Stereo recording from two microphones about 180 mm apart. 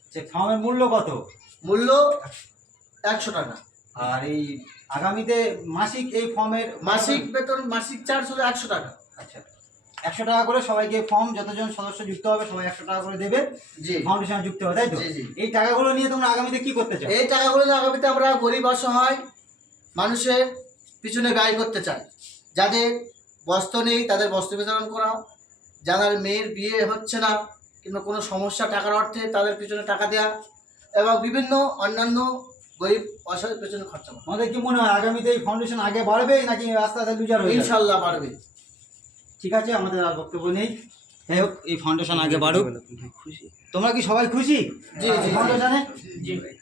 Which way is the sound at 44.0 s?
45° right (ahead or behind).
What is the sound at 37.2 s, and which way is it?
A man's voice, 10° right (ahead or behind).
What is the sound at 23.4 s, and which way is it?
A man's voice, centre (ahead or behind).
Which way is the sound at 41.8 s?
45° right (ahead or behind).